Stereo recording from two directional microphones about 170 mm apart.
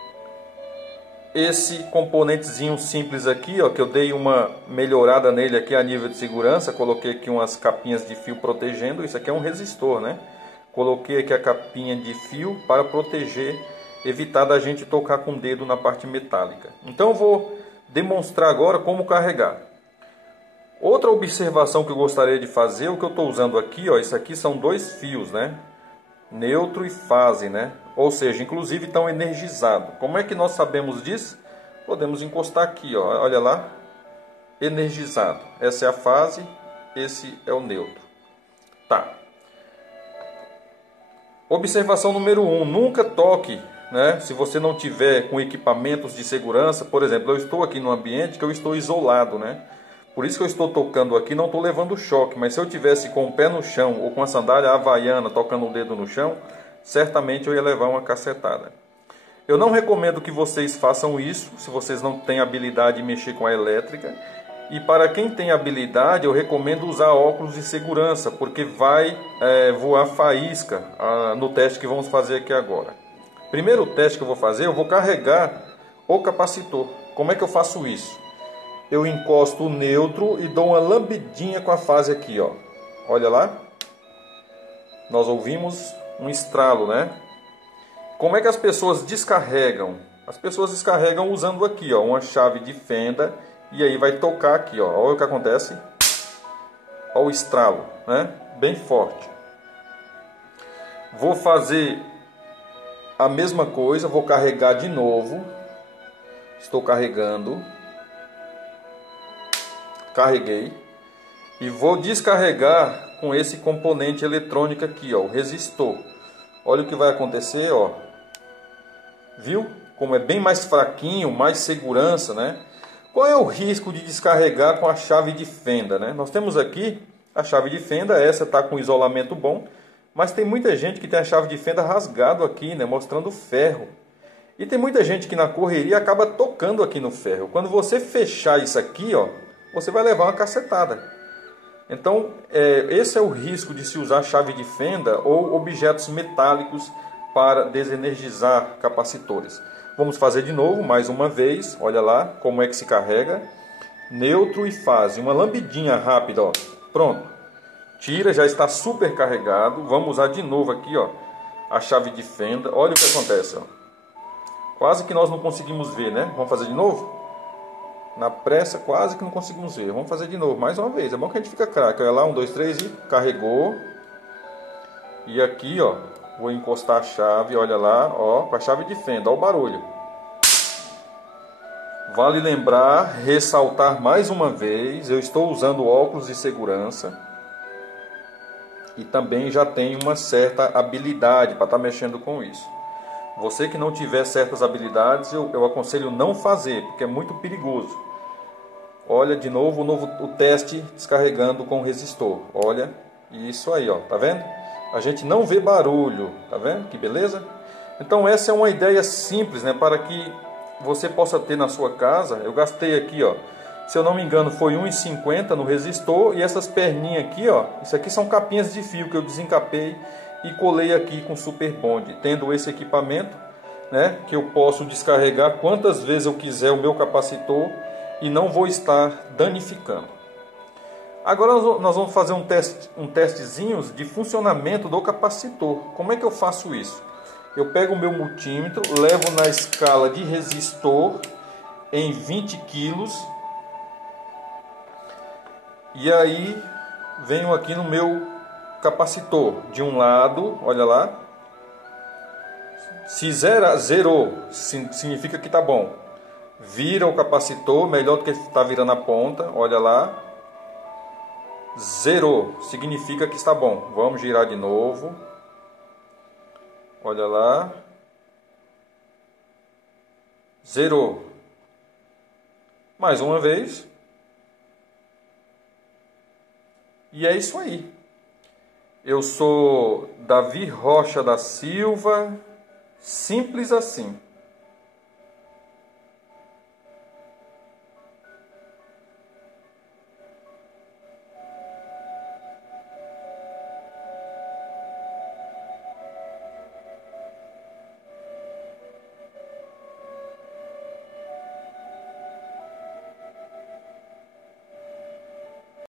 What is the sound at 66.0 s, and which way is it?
Speech, 15° right (ahead or behind).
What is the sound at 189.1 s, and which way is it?
Speech, 25° right (ahead or behind).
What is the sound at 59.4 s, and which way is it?
Speech, 20° right (ahead or behind).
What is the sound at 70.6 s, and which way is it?
Speech, 15° right (ahead or behind).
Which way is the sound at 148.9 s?
30° right (ahead or behind).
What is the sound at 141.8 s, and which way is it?
Speech, 25° right (ahead or behind).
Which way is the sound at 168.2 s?
20° right (ahead or behind).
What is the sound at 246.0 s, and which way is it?
A man's voice, 25° right (ahead or behind).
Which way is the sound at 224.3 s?
40° right (ahead or behind).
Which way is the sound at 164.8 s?
20° right (ahead or behind).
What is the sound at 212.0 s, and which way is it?
Speech, 20° right (ahead or behind).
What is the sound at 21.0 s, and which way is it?
A man's voice, 30° right (ahead or behind).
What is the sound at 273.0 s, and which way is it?
Speech, 30° right (ahead or behind).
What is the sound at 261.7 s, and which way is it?
Speech, 30° right (ahead or behind).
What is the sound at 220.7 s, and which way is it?
Speech, 20° right (ahead or behind).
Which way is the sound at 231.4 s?
15° right (ahead or behind).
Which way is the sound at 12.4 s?
20° right (ahead or behind).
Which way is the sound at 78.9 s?
25° right (ahead or behind).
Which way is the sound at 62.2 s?
25° right (ahead or behind).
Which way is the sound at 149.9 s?
15° right (ahead or behind).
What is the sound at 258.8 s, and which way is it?
Speech, 30° right (ahead or behind).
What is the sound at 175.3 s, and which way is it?
Speech, 30° right (ahead or behind).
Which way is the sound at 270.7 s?
25° right (ahead or behind).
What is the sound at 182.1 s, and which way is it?
Speech, 15° right (ahead or behind).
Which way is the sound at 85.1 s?
25° right (ahead or behind).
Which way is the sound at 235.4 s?
25° right (ahead or behind).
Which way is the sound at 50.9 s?
25° right (ahead or behind).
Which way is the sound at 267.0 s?
30° right (ahead or behind).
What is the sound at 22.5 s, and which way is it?
A man's voice, 25° right (ahead or behind).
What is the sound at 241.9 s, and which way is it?
Speech, 40° right (ahead or behind).